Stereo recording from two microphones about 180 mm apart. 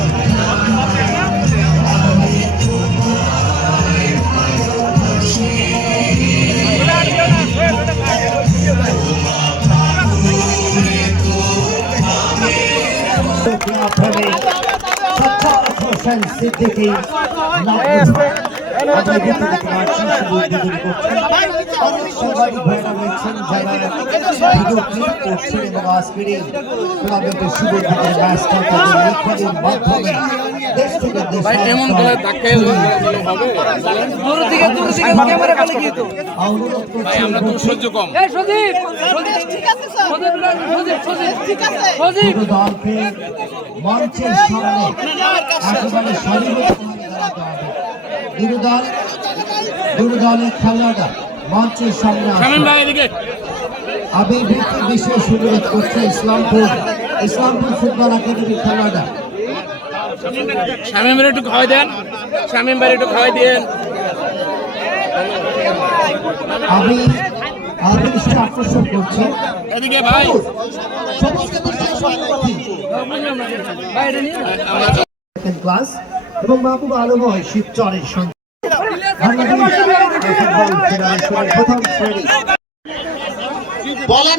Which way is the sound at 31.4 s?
25° left (ahead or behind).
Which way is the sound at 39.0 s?
50° left (ahead or behind).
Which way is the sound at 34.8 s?
10° right (ahead or behind).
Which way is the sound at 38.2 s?
5° right (ahead or behind).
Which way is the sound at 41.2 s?
45° left (ahead or behind).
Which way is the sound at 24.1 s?
20° left (ahead or behind).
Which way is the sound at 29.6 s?
55° left (ahead or behind).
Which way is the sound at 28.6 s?
25° left (ahead or behind).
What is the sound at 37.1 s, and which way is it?
A man's voice, 35° left (ahead or behind).